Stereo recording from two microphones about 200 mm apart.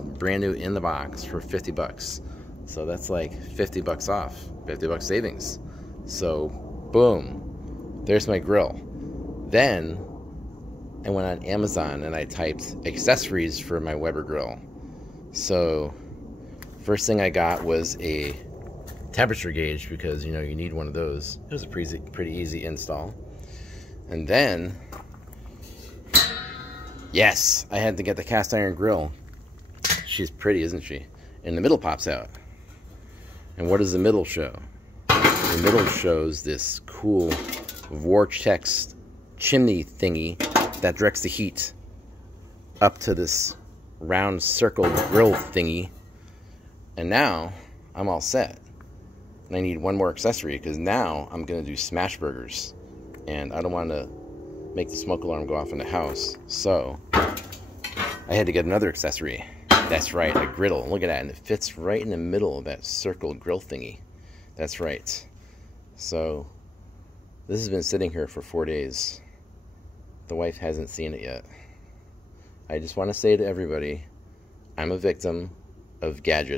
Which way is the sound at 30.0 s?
25° right (ahead or behind).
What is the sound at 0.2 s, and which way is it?
Speech, centre (ahead or behind).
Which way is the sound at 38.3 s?
5° right (ahead or behind).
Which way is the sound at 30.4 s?
5° right (ahead or behind).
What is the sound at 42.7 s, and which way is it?
Speech, 15° right (ahead or behind).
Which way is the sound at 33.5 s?
10° right (ahead or behind).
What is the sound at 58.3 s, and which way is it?
Speech, centre (ahead or behind).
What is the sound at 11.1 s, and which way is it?
Speech, 5° left (ahead or behind).